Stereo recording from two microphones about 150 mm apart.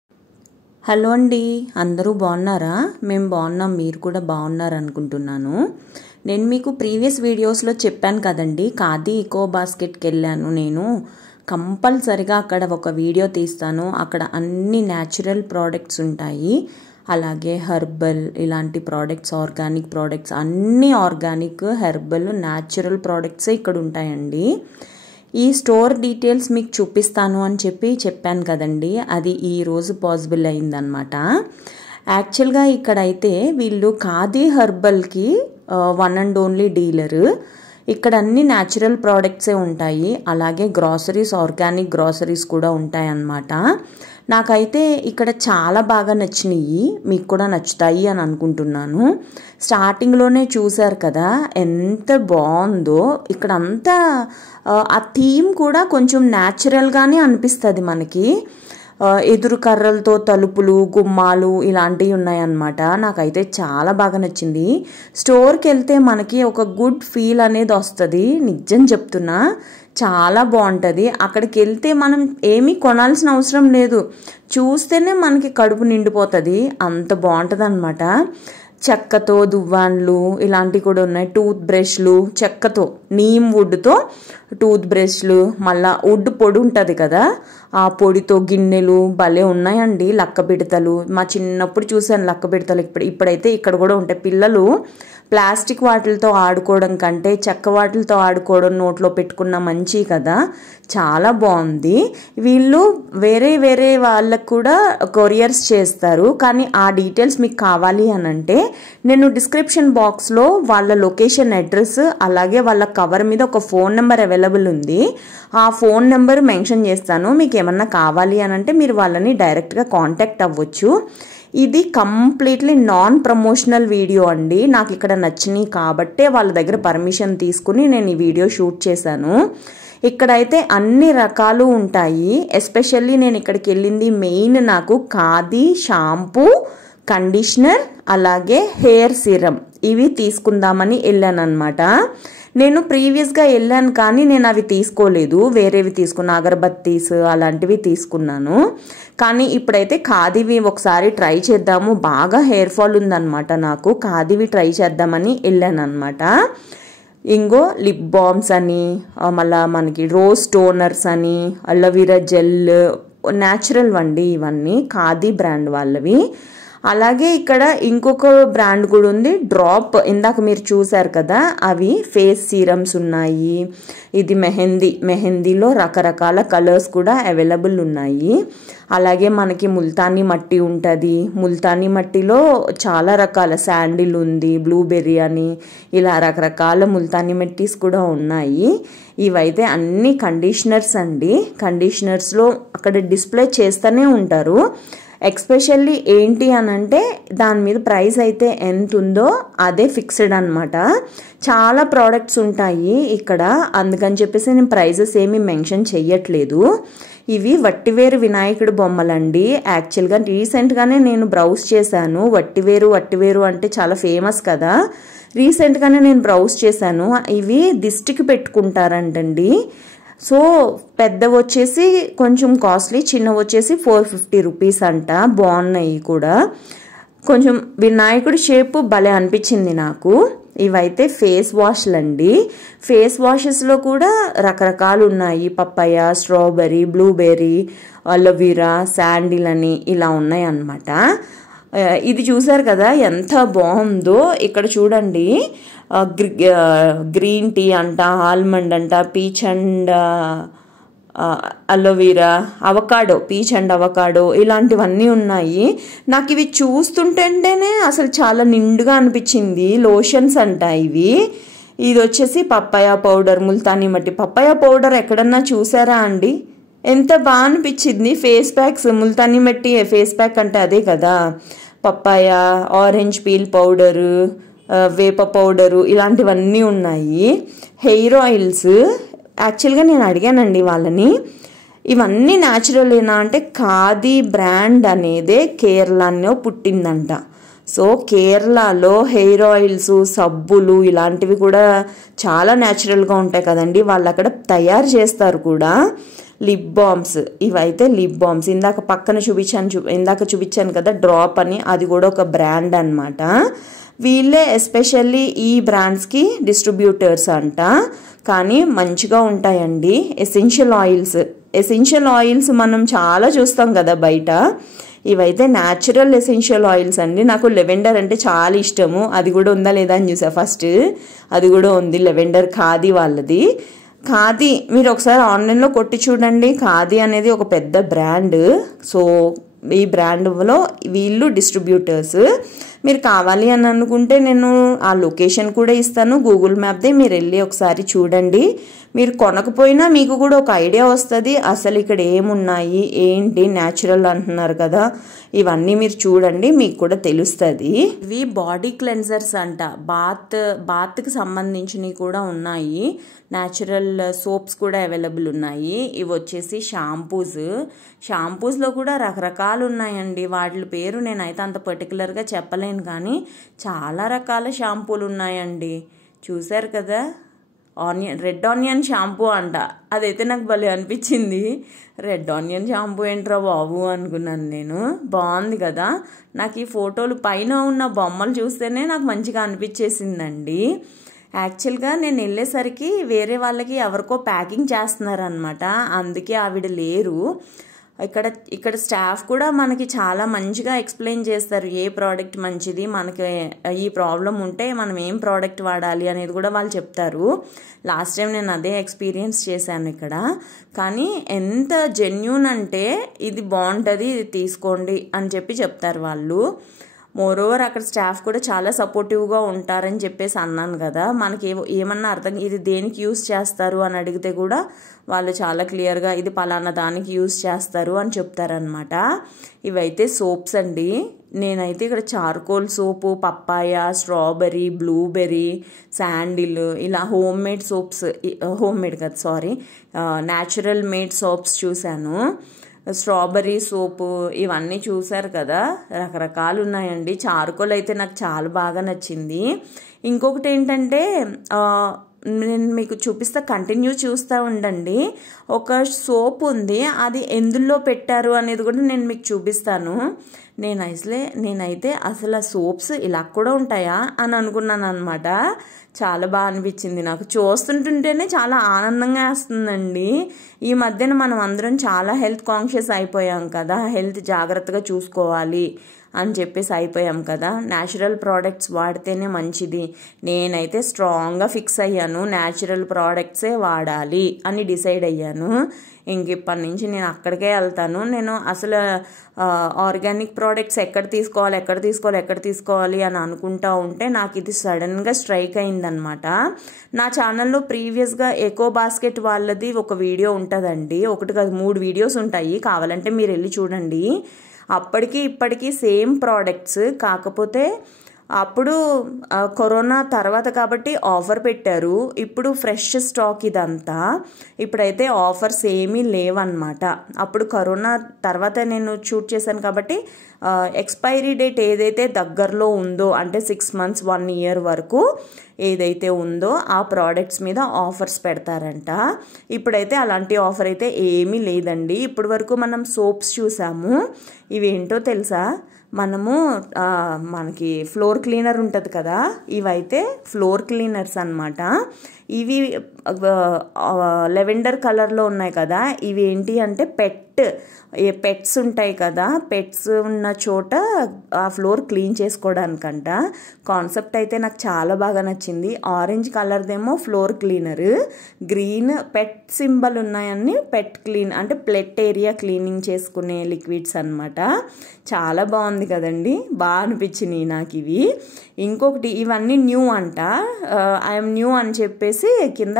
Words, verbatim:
Hello అండి, అందరూ బాగున్నారా? మేము బాగున్నాం, మీరు కూడా బాగున్నారు అనుకుంటున్నాను. నేను మీకు ప్రీవియస్ వీడియోస్లో చెప్పాను కదండి, ఖాదీ ఈకో బాస్కెట్కి వెళ్ళాను. నేను కంపల్సరిగా అక్కడ ఒక వీడియో తీస్తాను. అక్కడ అన్ని న్యాచురల్ ప్రోడక్ట్స్ ఉంటాయి, అలాగే హెర్బల్ ఇలాంటి ప్రోడక్ట్స్, ఆర్గానిక్ ప్రోడక్ట్స్, అన్ని ఆర్గానిక్ హెర్బల్ న్యాచురల్ ప్రోడక్ట్సే ఇక్కడ ఉంటాయండి. ఈ స్టోర్ డీటెయిల్స్ మీకు చూపిస్తాను అని చెప్పి చెప్పాను కదండి, అది ఈరోజు పాసిబుల్ అయిందనమాట. యాక్చువల్గా ఇక్కడైతే వీళ్ళు khadi హెర్బల్కి one and only dealer. ఇక్కడ అన్ని న్యాచురల్ ప్రోడక్ట్సే ఉంటాయి, అలాగే గ్రాసరీస్, ఆర్గానిక్ గ్రాసరీస్ కూడా ఉంటాయన్నమాట. నాకైతే ఇక్కడ చాలా బాగా నచ్చినాయి, మీకు కూడా నచ్చుతాయి అని అనుకుంటున్నాను. స్టార్టింగ్లోనే చూసారు కదా ఎంత బాగుందో. ఇక్కడ అంతా ఆ థీమ్ కూడా కొంచెం న్యాచురల్గానే అనిపిస్తుంది మనకి. ఎదురు కర్రలతో తలుపులు, గుమ్మాలు ఇలాంటివి ఉన్నాయన్నమాట. నాకైతే చాలా బాగా నచ్చింది. స్టోర్కి వెళ్తే మనకి ఒక గుడ్ ఫీల్ అనేది వస్తుంది, నిజం చెప్తున్నా, చాలా బాగుంటుంది. అక్కడికి వెళ్తే మనం ఏమీ కొనాల్సిన అవసరం లేదు, చూస్తేనే మనకి కడుపు నిండిపోతుంది, అంత బాగుంటుంది అనమాట. చెక్కతో దువ్వాన్లు ఇలాంటివి కూడా ఉన్నాయి, టూత్ బ్రష్లు చెక్కతో, నీమ్ వుడ్తో టూత్ బ్రష్లు, మళ్ళీ వుడ్ పొడి ఉంటుంది కదా, ఆ పొడితో గిన్నెలు భలే ఉన్నాయండి. లక్క పిడతలు మా చిన్నప్పుడు చూసాను లక్క పిడతలు, ఇప్పుడు ఇప్పుడైతే ఇక్కడ కూడా ఉంటాయి. పిల్లలు ప్లాస్టిక్ వాటిలతో ఆడుకోవడం కంటే చెక్క వాటిలతో ఆడుకోవడం నోట్లో పెట్టుకున్న మంచి కదా, చాలా బాగుంది. వీళ్ళు వేరే వేరే వాళ్ళకు కూడా కొరియర్స్ చేస్తారు, కానీ ఆ డీటెయిల్స్ మీకు కావాలి అని అంటే నేను డిస్క్రిప్షన్ బాక్స్లో వాళ్ళ లొకేషన్, అడ్రస్, అలాగే వాళ్ళ కవర్ మీద ఒక ఫోన్ నెంబర్ అవైలబుల్ ఉంది, ఆ ఫోన్ నెంబర్ మెన్షన్ చేస్తాను. మీకు ఏమన్నా కావాలి అని అంటే మీరు వాళ్ళని డైరెక్ట్గా కాంటాక్ట్ అవ్వచ్చు. ఇది కంప్లీట్లీ నాన్ ప్రమోషనల్ వీడియో అండి, నాకు ఇక్కడ నచ్చినాయి కాబట్టే వాళ్ళ దగ్గర పర్మిషన్ తీసుకుని నేను ఈ వీడియో షూట్ చేశాను. ఇక్కడైతే అన్ని రకాలు ఉంటాయి. ఎస్పెషల్లీ నేను ఇక్కడికి వెళ్ళింది మెయిన్ నాకు ఖాదీ షాంపూ, కండిషనర్, అలాగే హెయిర్ సిరమ్ ఇవి తీసుకుందామని వెళ్ళాను అనమాట. నేను ప్రీవియస్గా వెళ్ళాను కానీ నేను అవి తీసుకోలేదు, వేరేవి తీసుకున్నా, అగరబత్తీస్ అలాంటివి తీసుకున్నాను. కానీ ఇప్పుడైతే ఖాదీవి ఒకసారి ట్రై చేద్దాము, బాగా హెయిర్ ఫాల్ ఉందన్నమాట నాకు, ఖాదీవి ట్రై చేద్దామని వెళ్ళాను అనమాట. ఇంకో లిప్ బామ్స్ అని, మళ్ళీ మనకి రోజ్ టోనర్స్ అని, అలోవెరా జెల్, న్యాచురల్ వండి ఇవన్నీ ఖాదీ బ్రాండ్ వాళ్ళవి. అలాగే ఇక్కడ ఇంకొక బ్రాండ్ కూడా ఉంది, డ్రాప్, ఇందాక మీరు చూసారు కదా, అవి ఫేస్ సీరమ్స్ ఉన్నాయి. ఇది మెహందీ, మెహందీలో రకరకాల కలర్స్ కూడా అవైలబుల్ ఉన్నాయి. అలాగే మనకి ముల్తానీ మట్టి ఉంటుంది, ముల్తానీ మట్టిలో చాలా రకాల, శాండిల్ ఉంది, బ్లూబెర్రీ అని, ఇలా రకరకాల ముల్తానీ మట్టీస్ కూడా ఉన్నాయి. ఇవైతే అన్ని కండిషనర్స్ అండి. కండిషనర్స్లో అక్కడ డిస్ప్లే చేస్తూనే ఉంటారు. ఎక్స్పెషల్లీ ఏంటి అని అంటే దాని మీద ప్రైస్ అయితే ఎంత ఉందో అదే ఫిక్స్డ్ అనమాట. చాలా ప్రోడక్ట్స్ ఉంటాయి ఇక్కడ, అందుకని చెప్పేసి నేను ప్రైజెస్ ఏమీ మెన్షన్ చెయ్యట్లేదు. ఇవి వట్టివేరు వినాయకుడు బొమ్మలండి. యాక్చువల్గా రీసెంట్గానే నేను బ్రౌజ్ చేశాను. వట్టివేరు వట్టివేరు అంటే చాలా ఫేమస్ కదా, రీసెంట్గానే నేను బ్రౌజ్ చేశాను. ఇవి దిష్టికి పెట్టుకుంటారంటండి. సో పెద్దవి వచ్చేసి కొంచెం కాస్ట్లీ, చిన్నవి వచ్చేసి ఫోర్ ఫిఫ్టీ రూపీస్ అంట. బాగున్నాయి కూడా, కొంచెం వినాయకుడి షేపు భలే అనిపించింది నాకు. ఇవైతే ఫేస్ వాష్లు అండి. ఫేస్ వాషెస్లో కూడా రకరకాలు ఉన్నాయి, papaya, strawberry, blueberry, aloe vera, sandal అని ఇలా ఉన్నాయి అన్నమాట. ఇది చూసారు కదా ఎంత బాగుందో. ఇక్కడ చూడండి, గ్రీన్ టీ అంట, ఆల్మండ్ అంట, peach and aloe vera, avocado, peach and avocado ఇలాంటివన్నీ ఉన్నాయి. నాకు ఇవి చూస్తుంటేనే అసలు చాలా నిండుగా అనిపించింది. లోషన్స్ అంట ఇవి. ఇది వచ్చేసి పప్పాయ పౌడర్, ముల్తానీ మట్టి. పప్పాయ పౌడర్ ఎక్కడన్నా చూసారా అండి? ఎంత బాగా అనిపించింది. ఫేస్ ప్యాక్స్, ముల్తానీ మట్టి ఫేస్ ప్యాక్ అంటే అదే కదా. పప్పాయ, ఆరెంజ్ పీల్ పౌడరు, వేప పౌడరు ఇలాంటివన్నీ ఉన్నాయి. హెయిర్ ఆయిల్స్, యాక్చువల్గా నేను అడిగానండి వాళ్ళని, ఇవన్నీ న్యాచురలేనా అంటే ఖాదీ బ్రాండ్ అనేదే కేరళలో పుట్టిందంట. సో కేరళలో హెయిర్ ఆయిల్స్, సబ్బులు ఇలాంటివి కూడా చాలా న్యాచురల్గా ఉంటాయి కదండి, వాళ్ళు అక్కడ తయారు చేస్తారు కూడా. లిప్ బామ్స్, ఇవైతే లిప్ బామ్స్. ఇందాక పక్కన చూపించాను చూ ఇందాక చూపించాను కదా డ్రాప్ అని, అది కూడా ఒక బ్రాండ్ అనమాట. వీళ్ళే ఎస్పెషల్లీ ఈ బ్రాండ్స్కి డిస్ట్రిబ్యూటర్స్ అంట, కానీ మంచిగా ఉంటాయండి. ఎసెన్షియల్ ఆయిల్స్ ఎసెన్షియల్ ఆయిల్స్ మనం చాలా చూస్తాం కదా బయట, ఇవైతే న్యాచురల్ ఎసెన్షియల్ ఆయిల్స్ అండి. నాకు లెవెండర్ అంటే చాలా ఇష్టము, అది కూడా ఉందా లేదా అని చూసా ఫస్ట్, అది కూడా ఉంది. లెవెండర్ ఖాదీ వాళ్ళది. ఖాదీ మీరు ఒకసారి ఆన్లైన్లో కొట్టి చూడండి, ఖాదీ అనేది ఒక పెద్ద బ్రాండ్. సో ఈ బ్రాండ్లో వీళ్ళు డిస్ట్రిబ్యూటర్స్. మీరు కావాలి అని అనుకుంటే నేను ఆ లొకేషన్ కూడా ఇస్తాను గూగుల్ మ్యాప్ది, మీరు వెళ్ళి ఒకసారి చూడండి. మీరు కొనకపోయినా మీకు కూడా ఒక ఐడియా వస్తుంది అసలు ఇక్కడ ఏమున్నాయి ఏంటి. న్యాచురల్ అంటున్నారు కదా, ఇవన్నీ మీరు చూడండి మీకు కూడా తెలుస్తుంది. ఇవి బాడీ క్లెన్జర్స్ అంట, బాత్ బాత్కి సంబంధించినవి కూడా ఉన్నాయి. న్యాచురల్ సోప్స్ కూడా అవైలబుల్ ఉన్నాయి. ఇవి వచ్చేసి షాంపూస్. షాంపూస్లో కూడా రకరకాలు ఉన్నాయండి, వాటి పేరు నేనైతే అంత పర్టికులర్గా చెప్పలేను, కానీ చాలా రకాల షాంపూలు ఉన్నాయండి. చూసారు కదా, ఆనియన్ రెడ్ ఆనియన్ షాంపూ అంట, అదైతే నాకు భలే అనిపించింది. రెడ్ ఆనియన్ షాంపూ ఏంట్రా బాబు అనుకున్నాను నేను. బాగుంది కదా, నాకు ఈ ఫోటోలు పైన ఉన్న బొమ్మలు చూస్తేనే నాకు మంచిగా అనిపించేసిందండి. యాక్చువల్గా నేను వెళ్ళేసరికి వేరే వాళ్ళకి ఎవరికో ప్యాకింగ్ చేస్తున్నారనమాట, అందుకే ఆవిడ లేరు ఇక్కడ. ఇక్కడ స్టాఫ్ కూడా మనకి చాలా మంచిగా ఎక్స్ప్లెయిన్ చేస్తారు ఏ ప్రోడక్ట్ మంచిది, మనకి ఈ ప్రాబ్లం ఉంటే మనం ఏం ప్రోడక్ట్ వాడాలి అనేది కూడా వాళ్ళు చెప్తారు. లాస్ట్ టైం నేను అదే ఎక్స్పీరియన్స్ చేశాను ఇక్కడ. కానీ ఎంత జెన్యూన్ అంటే ఇది బాగుంటుంది ఇది తీసుకోండి అని చెప్పి చెప్తారు వాళ్ళు. మోరోవర్ అక్కడ స్టాఫ్ కూడా చాలా సపోర్టివ్గా ఉంటారని చెప్పేసి అన్నాను కదా, మనకి ఏమన్నా అర్థం ఇది దేనికి యూస్ చేస్తారు అని అడిగితే కూడా వాళ్ళు చాలా క్లియర్గా ఇది పలానా దానికి యూస్ చేస్తారు అని చెప్తారనమాట. ఇవైతే సోప్స్ అండి. నేనైతే ఇక్కడ చార్కోల్ సోపు, పప్పాయ, స్ట్రాబెర్రీ, బ్లూబెర్రీ, శాండిల్, ఇలా home made soaps, home made కదా సారీ న్యాచురల్ మేడ్ సోప్స్ చూశాను. స్ట్రాబెర్రీ సోపు ఇవన్నీ చూసారు కదా, రకరకాలు ఉన్నాయండి. చార్కోల్ అయితే నాకు చాలా బాగా నచ్చింది. ఇంకొకటి ఏంటంటే నేను మీకు చూపిస్తా, కంటిన్యూ చూస్తూ ఉండండి. ఒక సోప్ ఉంది, అది ఎందులో పెట్టారు అనేది కూడా నేను మీకు చూపిస్తాను. నేను అసలే నేనైతే అసలు ఆ సోప్స్ ఇలా కూడా ఉంటాయా అని అనుకున్నాను అనమాట. చాలా బాగా అనిపించింది నాకు, చూస్తుంటుంటేనే చాలా ఆనందంగా వేస్తుందండి. ఈ మధ్యన మనం అందరం చాలా హెల్త్ కాన్షియస్ అయిపోయాం కదా, హెల్త్ జాగ్రత్తగా చూసుకోవాలి అని చెప్పేసి అయిపోయాం కదా. న్యాచురల్ ప్రోడక్ట్స్ వాడితేనే మంచిది. నేనైతే స్ట్రాంగ్గా ఫిక్స్ అయ్యాను, న్యాచురల్ ప్రోడక్ట్సే వాడాలి అని డిసైడ్ అయ్యాను. ఇంక ఇప్పటి నుంచి నేను అక్కడికే వెళ్తాను. నేను అసలు ఆర్గానిక్ ప్రోడక్ట్స్ ఎక్కడ తీసుకోవాలి ఎక్కడ తీసుకోవాలి ఎక్కడ తీసుకోవాలి అని అనుకుంటా ఉంటే నాకు ఇది సడన్గా స్ట్రైక్ అయిందనమాట. నా ఛానల్లో ప్రీవియస్గా ఎకో బాస్కెట్ వాళ్ళది ఒక వీడియో ఉంటుందండి, ఒకటి కాదు మూడు వీడియోస్ ఉంటాయి, కావాలంటే మీరు వెళ్ళి చూడండి. అప్పటికి ఇప్పటికీ సేమ్ ప్రోడక్ట్స్, కాకపోతే అప్పుడు కరోనా తర్వాత కాబట్టి ఆఫర్ పెట్టారు. ఇప్పుడు ఫ్రెష్ స్టాక్ ఇదంతా. ఇప్పుడైతే ఆఫర్స్ ఏమీ లేవన్నమాట. అప్పుడు కరోనా తర్వాత నేను షూట్ చేశాను కాబట్టి ఎక్స్పైరీ డేట్ ఏదైతే దగ్గరలో ఉందో, అంటే సిక్స్ మంత్స్ వన్ ఇయర్ వరకు ఏదైతే ఉందో ఆ ప్రోడక్ట్స్ మీద ఆఫర్స్ పెడతారంట. ఇప్పుడైతే అలాంటి ఆఫర్ అయితే ఏమీ లేదండి. ఇప్పటి వరకు మనం సోప్స్ చూసాము. ఇవేంటో తెలుసా, మనము మనకి ఫ్లోర్ క్లీనర్ ఉంటుంది కదా, ఇవైతే ఫ్లోర్ క్లీనర్స్ అన్నమాట. ఇవి లెవెండర్ కలర్లో ఉన్నాయి కదా, ఇవి ఏంటి అంటే పెట్ పెట్స్ ఉంటాయి కదా, పెట్స్ ఉన్న చోట ఆ ఫ్లోర్ క్లీన్ చేసుకోవడానికంట. కాన్సెప్ట్ అయితే నాకు చాలా బాగా నచ్చింది. ఆరెంజ్ కలర్దేమో ఫ్లోర్ క్లీనర్, గ్రీన్ పెట్ సింబల్ ఉన్నాయని పెట్ క్లీన్ అంటే ప్లెట్ ఏరియా క్లీనింగ్ చేసుకునే లిక్విడ్స్ అనమాట. చాలా బాగుంది కదండి, బాగా అనిపించినాయి నాకు ఇవి. ఇంకొకటి ఇవన్నీ న్యూ అంట, ఐఎమ్ న్యూ అని చెప్పేసి కింద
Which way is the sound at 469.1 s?
15° left (ahead or behind).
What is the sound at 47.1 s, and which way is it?
A woman's voice, 25° left (ahead or behind).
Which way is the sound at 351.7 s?
25° left (ahead or behind).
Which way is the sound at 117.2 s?
20° left (ahead or behind).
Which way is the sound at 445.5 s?
25° left (ahead or behind).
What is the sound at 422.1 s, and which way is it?
A woman's voice, 25° left (ahead or behind).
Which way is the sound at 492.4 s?
20° left (ahead or behind).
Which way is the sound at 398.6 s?
20° left (ahead or behind).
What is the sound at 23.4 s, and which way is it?
A woman's voice, 25° left (ahead or behind).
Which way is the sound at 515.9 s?
20° left (ahead or behind).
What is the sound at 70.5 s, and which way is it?
A woman's voice, 20° left (ahead or behind).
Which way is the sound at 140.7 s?
20° left (ahead or behind).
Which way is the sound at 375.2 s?
15° left (ahead or behind).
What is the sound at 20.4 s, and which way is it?
A woman's voice, 15° left (ahead or behind).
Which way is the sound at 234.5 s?
20° left (ahead or behind).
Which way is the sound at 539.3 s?
20° left (ahead or behind).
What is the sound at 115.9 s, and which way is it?
A woman's voice, 10° left (ahead or behind).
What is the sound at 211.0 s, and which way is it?
A woman's voice, 15° left (ahead or behind).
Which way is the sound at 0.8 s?
25° left (ahead or behind).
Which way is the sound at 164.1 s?
20° left (ahead or behind).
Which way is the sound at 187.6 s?
20° left (ahead or behind).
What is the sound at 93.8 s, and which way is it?
A woman's voice, 15° left (ahead or behind).